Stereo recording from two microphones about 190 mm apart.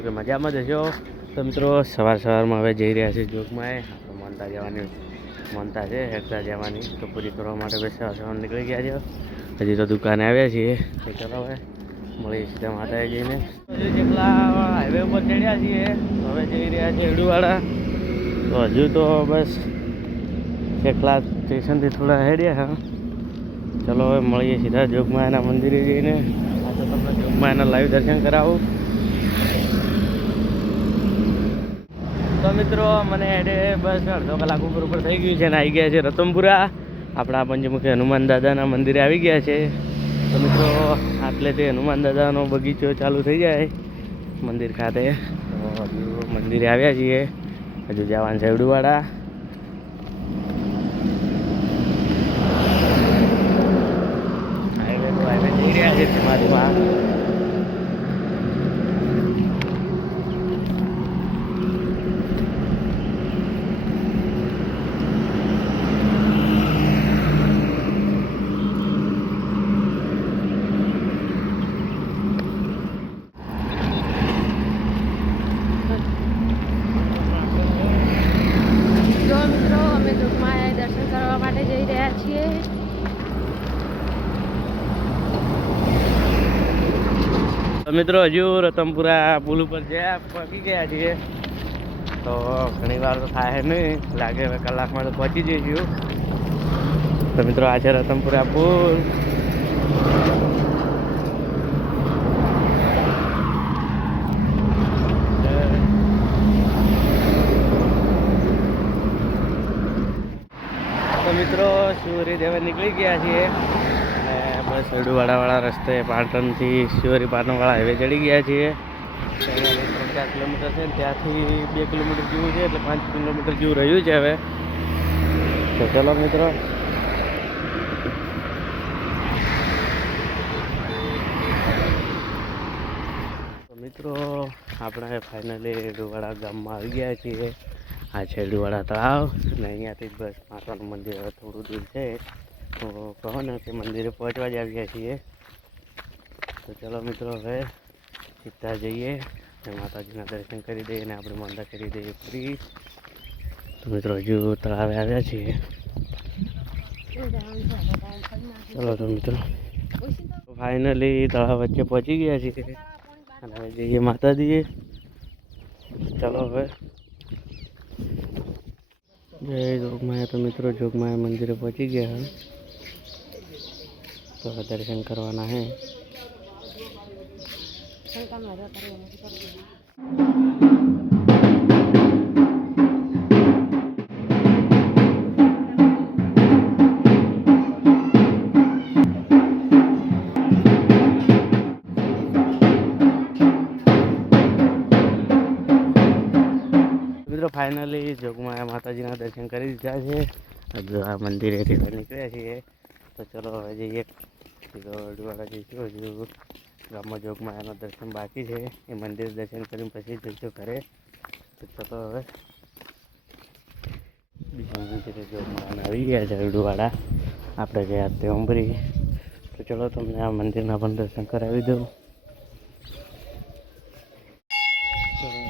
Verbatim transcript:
મજામાં જશો તો મિત્રો સવાર સવારમાં હવે જઈ રહ્યા છે જોગમાં તો માનતા જવાની માનતા છે હેરતા જવાની તો પૂરી કરવા માટે બસ સવાર સવાર નીકળી ગયા છે હજી તો દુકાને આવ્યા છીએ તો ચાલો હવે મળીએ સીધા માતા જઈને જેટલા હાઈવે ઉપર ચડ્યા છીએ હવે જઈ રહ્યા છે એડુવાળા તો હજુ તો બસ એકલા સ્ટેશનથી થોડા હેડ્યા હા ચલો હવે મળીએ સીધા જોગમાયાના મંદિરે જઈને આ તો તમને જોગમાયાના લાઈવ દર્શન કરાવું તો મિત્રો મને હેડે બસ અડધો કલાક ઉપર ઉપર થઈ ગયું છે ને આવી ગયા છે રતનપુરા આપણા પંચમુખી હનુમાન દાદાના મંદિરે આવી ગયા છે તો મિત્રો આટલેથી હનુમાન દાદાનો બગીચો ચાલુ થઈ જાય મંદિર ખાતે તો હજુ મંદિરે આવ્યા છીએ હજુ જવાનું છે એવડુવાળા હાઈવે તો હાઈવે જઈ રહ્યા છે ધીમા મિત્રો હજુ રતનપુરા પુલ ઉપર જ્યાં પહોંચી ગયા છીએ તો ઘણી વાર તો થાય નહીં લાગે હવે કલાકમાં તો પહોંચી જઈશું તો મિત્રો આ છે રતનપુરા પુલ તો મિત્રો સૂર્યદેવ નીકળી ગયા છીએ બસ એડુવાળાવાળા રસ્તે પાટણથી શિવરી પાટણવાળા હાઈવે ચડી ગયા છીએ ત્રણ ચાર કિલોમીટર છે ત્યાંથી બે કિલોમીટર જેવું છે એટલે પાંચ કિલોમીટર જેવું રહ્યું છે હવે તો ચલો મિત્રો તો મિત્રો આપણે ફાઇનલી એડુવાળા ગામમાં આવી ગયા છીએ આ છે એડુવાળા તળાવ અને અહીંયાથી બસ માતાનું મંદિર હવે થોડું દૂર છે તો કહો ને કે મંદિરે પહોંચવા જ આવ્યા છીએ તો ચલો મિત્રો હવે સીધા જઈએ અને માતાજીના દર્શન કરી દઈએ અને આપણે માનતા કરી દઈએ પૂરી તો મિત્રો હજુ તળાવે આવ્યા છીએ ચલો તો મિત્રો ફાઇનલી તળાવ વચ્ચે પહોંચી ગયા છીએ અને હવે જઈએ માતાજીએ ચલો હવે જય જોગમાયા તો મિત્રો જોગમાયા મંદિરે પહોંચી ગયા તો દર્શન કરવાના હે મિત્રો ફાઇનલી જોગમાયા માતાજીના દર્શન કરી દીધા છે હજુ આ મંદિરેથી નીકળ્યા છીએ તો ચલો હવે જઈએ સીધો એડુવાળા જઈશું હજુ ગામમાં જોગમાયાના દર્શન બાકી છે એ મંદિર દર્શન કરીને પછી જઈશું ઘરે તો ચલો હવે બીજા મંદિરે જોગમાયાના આવી ગયા છે એડુવાળા આપણે ગયા તે ઉંબરી તો ચલો તમને આ મંદિરના પણ દર્શન કરાવી દઉં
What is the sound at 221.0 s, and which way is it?
Speech, 10° right (ahead or behind).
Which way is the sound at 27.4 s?
5° right (ahead or behind).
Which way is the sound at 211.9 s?
5° left (ahead or behind).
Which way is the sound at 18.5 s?
5° right (ahead or behind).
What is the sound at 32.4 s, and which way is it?
Speech, 10° right (ahead or behind).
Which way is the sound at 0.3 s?
10° left (ahead or behind).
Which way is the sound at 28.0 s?
20° right (ahead or behind).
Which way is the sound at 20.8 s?
15° right (ahead or behind).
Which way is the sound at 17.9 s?
60° right (ahead or behind).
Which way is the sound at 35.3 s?
5° right (ahead or behind).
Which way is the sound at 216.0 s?
15° right (ahead or behind).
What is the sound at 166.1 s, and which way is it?
Speech, 5° right (ahead or behind).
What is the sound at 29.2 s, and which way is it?
Vehicle, 60° right (ahead or behind).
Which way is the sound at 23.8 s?
10° right (ahead or behind).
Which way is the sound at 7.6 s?
10° left (ahead or behind).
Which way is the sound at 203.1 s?
10° left (ahead or behind).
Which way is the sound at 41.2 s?
Centre (ahead or behind).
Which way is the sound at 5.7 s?
5° left (ahead or behind).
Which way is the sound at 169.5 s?
5° right (ahead or behind).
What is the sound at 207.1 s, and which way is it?
Speech, 10° left (ahead or behind).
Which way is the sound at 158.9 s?
5° right (ahead or behind).